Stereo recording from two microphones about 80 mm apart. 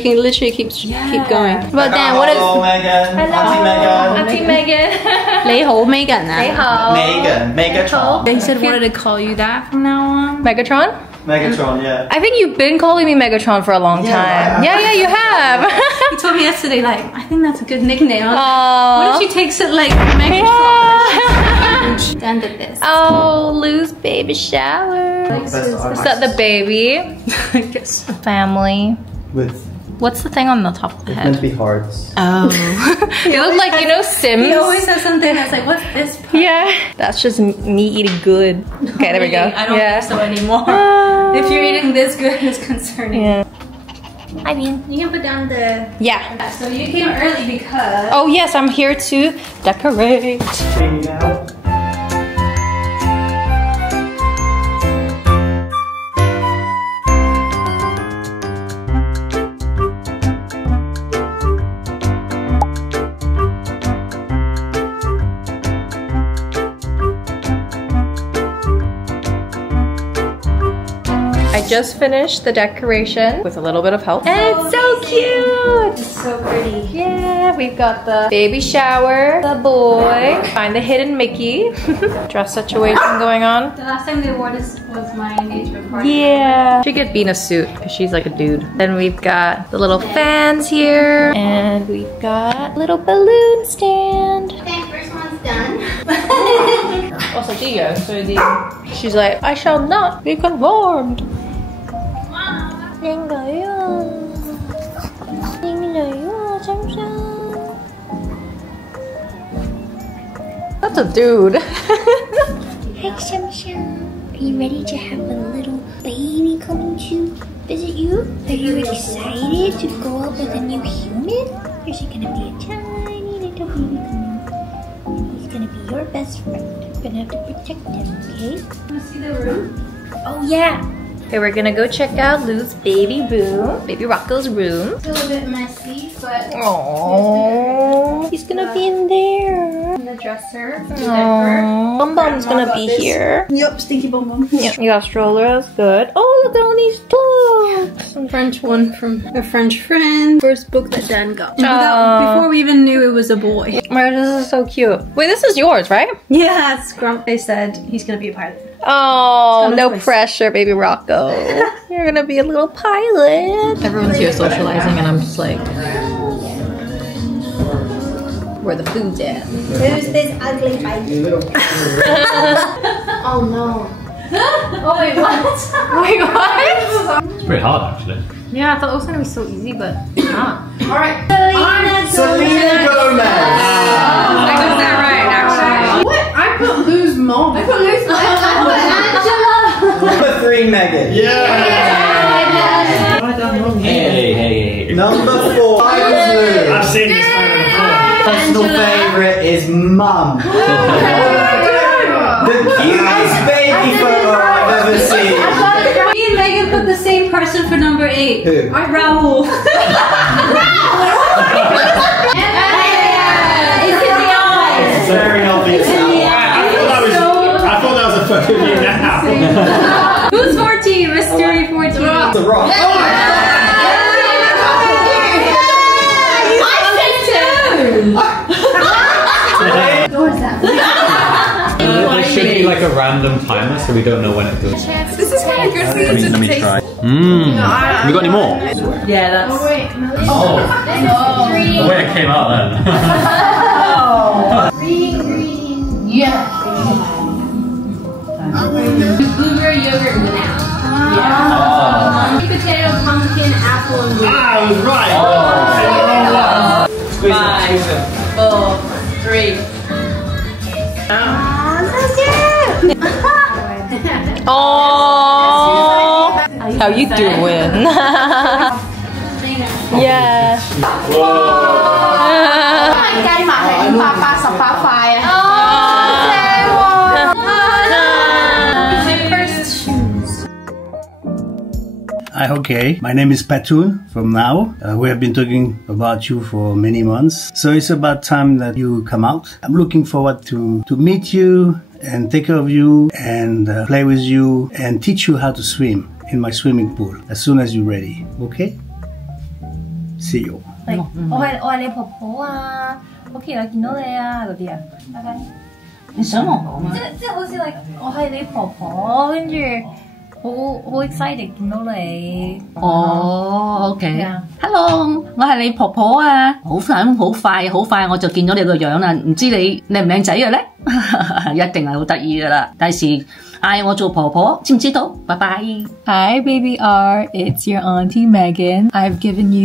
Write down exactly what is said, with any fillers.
You can literally keep yeah. keep going. But then what is? Hello Megan. Hello Megan. Auntie Megan. 你好 Megan 啊。你好。Megan. Megatron. They said wanted to call you that from now on. Megatron. Megatron, yeah. I think you've been calling me Megatron for a long yeah, time. Yeah, yeah, you have. You told me yesterday, like, I think that's a good nickname. What if she takes it like Megatron? Done with this. Oh, Lou's baby shower. Is that the baby? I guess so. Family. With. What's the thing on the top of the head? It's meant to be hearts. Oh. You look like, you know, Sims. He always has something that's like, what's this part? Yeah. That's just me eating good. Okay, there we go. I don't yeah. think so anymore. Uh, if you're eating this good, it's concerning. Yeah. I mean, you can put down the... Yeah. So you came early because... Oh yes, I'm here to decorate. I just finished the decoration with a little bit of help. And it's so cute! It's so pretty. Yeah, we've got the baby shower, the boy, find the hidden Mickey, dress situation going on. The last time they wore this was my engagement party. Yeah. She could be in a suit because she's like a dude. Then we've got the little fans here, and we've got a little balloon stand. Okay, first one's done. Also, she's like, I shall not be conformed. That's a dude. Hi, Sham-Sham. Are you ready to have a little baby coming to visit you? Are you excited to go out with a new human? There's gonna be a tiny little baby coming. And he's gonna be your best friend. You're gonna have to protect him, okay? Wanna see the room? Oh yeah! Okay, we're gonna go check out Lou's baby room. Baby Rocco's room. It's a little bit messy, but... Aww. He's gonna be in there. In the dresser. Aww. Bum Bum's gonna be this. Here. Yep, Stinky Bum Bum. Yep. You got a stroller, that's good. Oh, look at all these books. Some French one from a French friend. First book that Dan got. Without, before we even knew it was a boy. Oh my god, this is so cute. Wait, this is yours, right? Yeah, it's Grump. They said he's gonna be a pilot. Oh, no twist. Pressure, baby Rocco. You're gonna be a little pilot. Everyone's here socializing and I'm just like, where the food's at. Who's this ugly baby? Oh no. Oh wait, what? Wait, what? It's pretty hard actually. Yeah, I thought it was gonna be so easy, but not. Alright. Selena, Selena Gomez. I got that right, actually. What? I put Luz Mom. I put Luz Mom. I put Angela. Number three, Megan. Yeah. yeah. Why done wrong? Hey, hey, hey. Number four, Luz. I've seen this one before. Personal favourite is Mum. The cutest baby photo I've ever seen. Me and Megan put the same person for number eight. Who? I Raul. It's in the eyes. Very obvious. It's in the eyes. I thought that was a photo of you now. Who's fourteen? Mystery fourteen. The Rock. Oh my god! I said two. What is that? There should be like a random timer so we don't know when it does. This is kind of good for you to Let me taste. try. Mmm. No, have you got any more? Yeah, that's... Oh, wait. Oh. Oh. The way it came out then. Oh. Green, green. Yeah. Blueberry, yogurt, and banana. Yeah. Oh. Sweet potato, pumpkin, apple, and blueberry. Ah, I was right. Oh. Squeeze Five, it. four, three. Oh. Oh, how you doing? Yeah. Hi, okay. My name is Patoon from Now. Uh, we have been talking about you for many months. So it's about time that you come out. I'm looking forward to, to meet you and take care of you and uh, play with you and teach you how to swim in my swimming pool as soon as you're ready. Okay? See you. Like, oh, I popoa. Okay, like you know that. Okay. 你什么？即即好似 like 我係你婆婆，跟住好好 excited 見到你。哦 ，OK。Hello， 我係你婆婆啊！好快好快好快我就見到你個樣啦，唔知你靚唔靚仔嘅咧？一定係好得意噶啦！第時嗌我做婆婆，知唔知道？拜拜。Hi, baby R. It's your auntie Megan. I've given you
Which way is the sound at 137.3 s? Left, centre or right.
Centre.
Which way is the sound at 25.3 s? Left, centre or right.
Left.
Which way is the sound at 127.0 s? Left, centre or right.
Centre.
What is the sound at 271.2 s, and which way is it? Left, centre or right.
Speech, centre.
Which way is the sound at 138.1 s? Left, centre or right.
Centre.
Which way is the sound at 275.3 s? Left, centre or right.
Centre.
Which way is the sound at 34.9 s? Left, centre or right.
Left.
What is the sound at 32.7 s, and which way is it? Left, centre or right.
A woman's voice, centre.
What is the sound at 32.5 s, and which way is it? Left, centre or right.
A woman's voice, left.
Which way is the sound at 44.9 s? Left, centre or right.
Right.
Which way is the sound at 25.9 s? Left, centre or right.
Centre.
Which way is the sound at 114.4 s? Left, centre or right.
Centre.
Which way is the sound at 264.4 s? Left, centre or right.
Centre.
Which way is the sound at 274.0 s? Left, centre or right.
Left.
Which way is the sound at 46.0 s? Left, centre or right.
Centre.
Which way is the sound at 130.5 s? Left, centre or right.
Centre.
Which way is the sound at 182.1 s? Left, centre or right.
Left.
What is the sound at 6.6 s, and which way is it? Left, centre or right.
Child singing, centre.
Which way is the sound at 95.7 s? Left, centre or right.
Centre.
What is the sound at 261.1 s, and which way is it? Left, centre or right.
Speech, left.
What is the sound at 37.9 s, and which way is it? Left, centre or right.
Speech, right.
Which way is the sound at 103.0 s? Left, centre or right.
Centre.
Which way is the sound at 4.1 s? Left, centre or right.
Centre.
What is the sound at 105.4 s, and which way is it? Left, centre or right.
Music, centre.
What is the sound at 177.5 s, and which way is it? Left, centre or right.
Speech, right.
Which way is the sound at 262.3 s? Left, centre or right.
Centre.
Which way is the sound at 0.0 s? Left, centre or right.
Centre.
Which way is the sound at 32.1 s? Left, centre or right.
Centre.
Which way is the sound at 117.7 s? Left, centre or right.
Centre.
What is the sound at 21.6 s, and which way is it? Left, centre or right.
Music, centre.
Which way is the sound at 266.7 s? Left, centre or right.
Centre.